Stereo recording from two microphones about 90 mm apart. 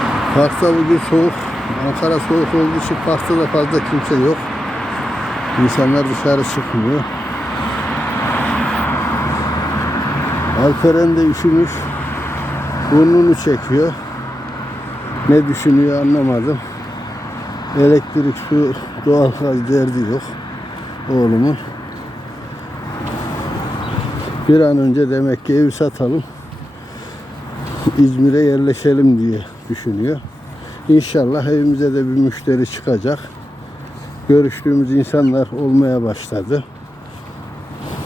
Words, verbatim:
Parkta bugün soğuk. Ankara soğuk olduğu için parkta da fazla kimse yok. İnsanlar dışarı çıkmıyor. Alperen de üşümüş. Burnunu çekiyor. Ne düşünüyor anlamadım. Elektrik, su, doğalgaz derdi yok oğlumun. Bir an önce demek ki evi satalım, İzmir'e yerleşelim diye düşünüyor. İnşallah evimize de bir müşteri çıkacak. Görüştüğümüz insanlar olmaya başladı.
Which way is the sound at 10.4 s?
40° left (ahead or behind).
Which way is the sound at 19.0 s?
40° left (ahead or behind).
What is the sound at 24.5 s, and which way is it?
Speech, 40° left (ahead or behind).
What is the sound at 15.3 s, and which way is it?
Speech, 30° left (ahead or behind).